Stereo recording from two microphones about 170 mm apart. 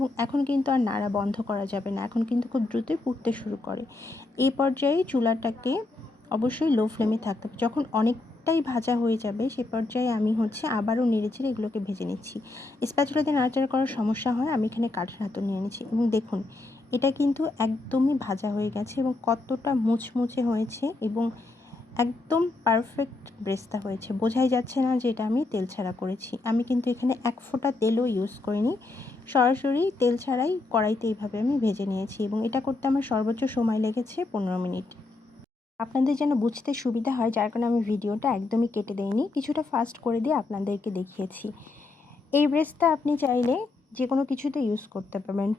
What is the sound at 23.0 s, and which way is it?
Speech, 15° left (ahead or behind).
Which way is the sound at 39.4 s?
5° left (ahead or behind).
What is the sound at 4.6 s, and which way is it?
A woman's voice, 10° left (ahead or behind).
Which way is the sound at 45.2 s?
5° left (ahead or behind).